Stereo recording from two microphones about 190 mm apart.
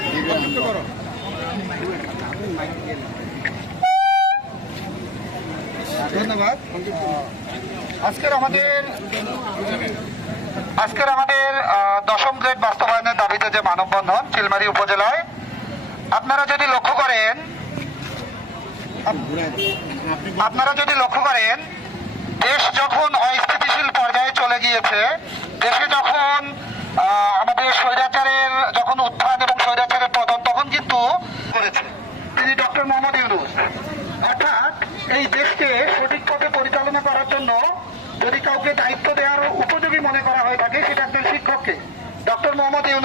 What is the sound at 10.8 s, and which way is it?
Speech, 10° right (ahead or behind).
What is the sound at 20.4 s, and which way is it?
A man's voice, 15° right (ahead or behind).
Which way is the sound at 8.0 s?
30° right (ahead or behind).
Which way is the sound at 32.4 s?
55° right (ahead or behind).